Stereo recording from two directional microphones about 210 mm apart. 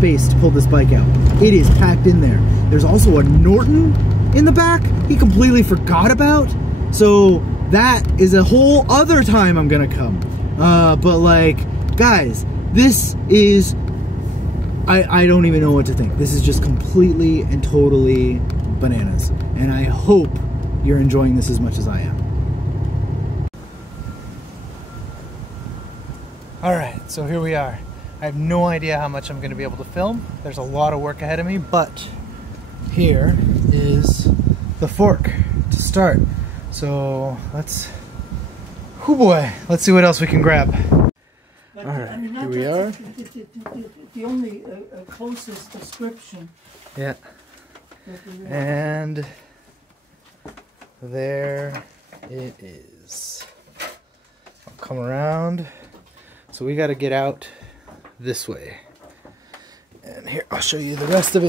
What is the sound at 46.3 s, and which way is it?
Speech, 30° right (ahead or behind).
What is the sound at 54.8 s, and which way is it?
Speech, 5° right (ahead or behind).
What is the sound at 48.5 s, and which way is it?
Speech, 10° right (ahead or behind).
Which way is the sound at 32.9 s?
35° right (ahead or behind).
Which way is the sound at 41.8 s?
15° right (ahead or behind).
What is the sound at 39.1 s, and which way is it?
Speech, 15° right (ahead or behind).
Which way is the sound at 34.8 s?
10° right (ahead or behind).